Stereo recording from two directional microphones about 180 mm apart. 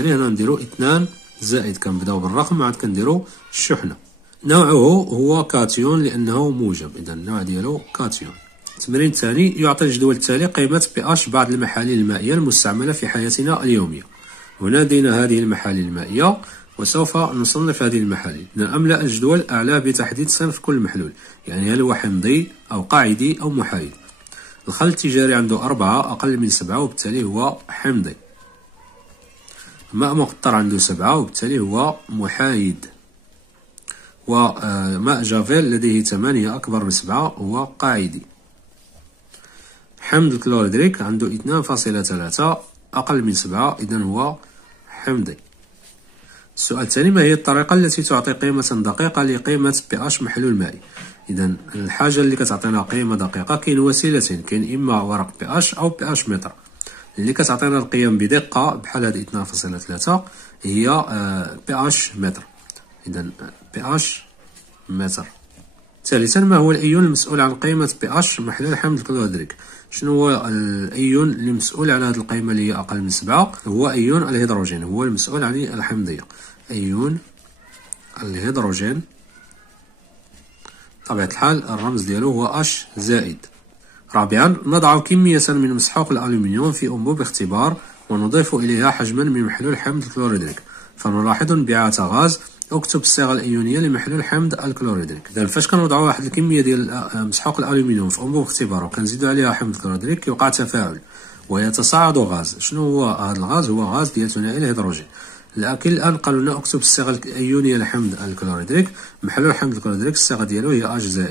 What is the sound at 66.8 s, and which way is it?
Speech, 15° right (ahead or behind).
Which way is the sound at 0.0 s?
20° right (ahead or behind).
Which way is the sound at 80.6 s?
15° right (ahead or behind).